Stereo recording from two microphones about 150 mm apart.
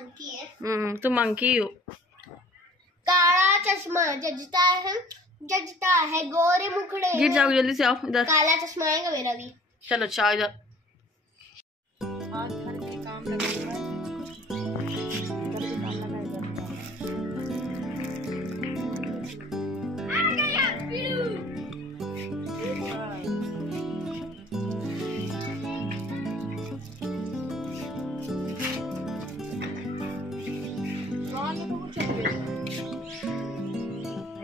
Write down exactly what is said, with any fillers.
तू मंकी हो। काला चश्मा जजता है जजता है गोरे मुखड़े। गिर जाओ जल्दी से, आओ इधर। काला चश्मा आएगा मेरा भी। चलो चाय इधर। आज घर के काम लगा है, घर के काम लगा इधर। आ गया पीड़ू। कौन है तो कुछ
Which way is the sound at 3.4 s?
15° right (ahead or behind).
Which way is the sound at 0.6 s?
20° right (ahead or behind).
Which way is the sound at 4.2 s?
25° right (ahead or behind).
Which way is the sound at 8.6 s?
20° right (ahead or behind).